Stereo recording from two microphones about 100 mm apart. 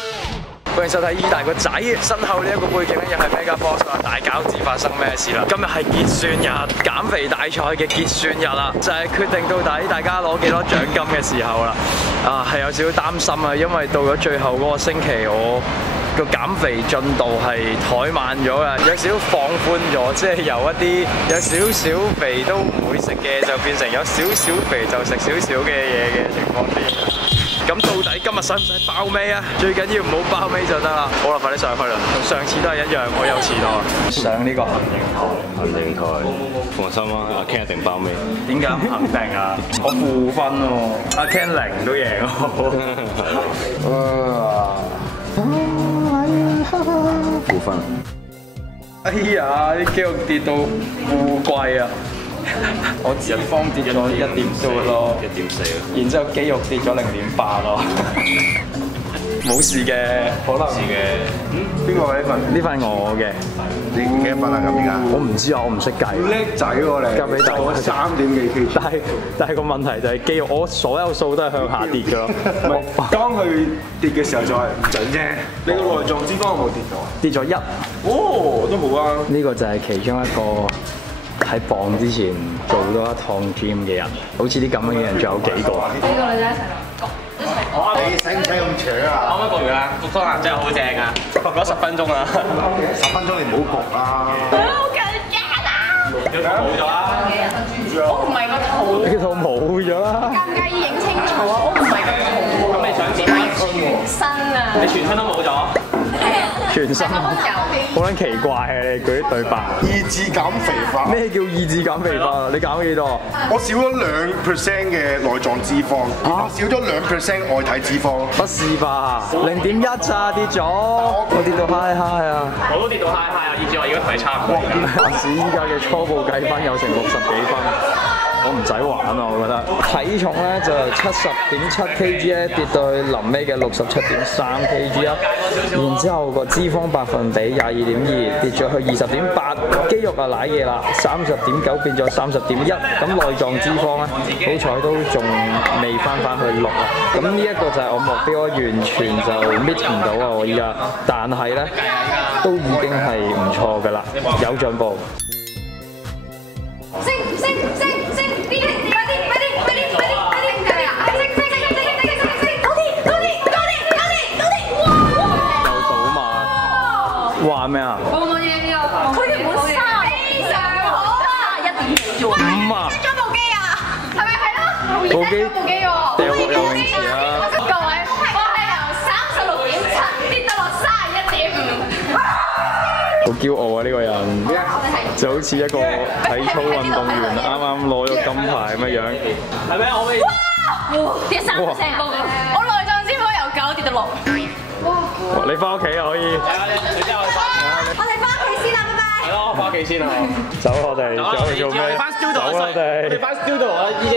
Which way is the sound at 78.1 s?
5° left (ahead or behind).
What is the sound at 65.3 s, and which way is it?
Speech, 25° left (ahead or behind).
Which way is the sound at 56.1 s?
Centre (ahead or behind).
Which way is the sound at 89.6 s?
Centre (ahead or behind).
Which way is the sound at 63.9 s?
15° right (ahead or behind).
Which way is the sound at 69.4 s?
25° left (ahead or behind).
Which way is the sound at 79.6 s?
25° left (ahead or behind).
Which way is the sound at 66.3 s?
5° left (ahead or behind).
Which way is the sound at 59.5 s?
Centre (ahead or behind).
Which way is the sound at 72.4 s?
30° right (ahead or behind).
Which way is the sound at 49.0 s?
10° right (ahead or behind).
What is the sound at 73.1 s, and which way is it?
Speech, 15° right (ahead or behind).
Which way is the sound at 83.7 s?
25° left (ahead or behind).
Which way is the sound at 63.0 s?
25° left (ahead or behind).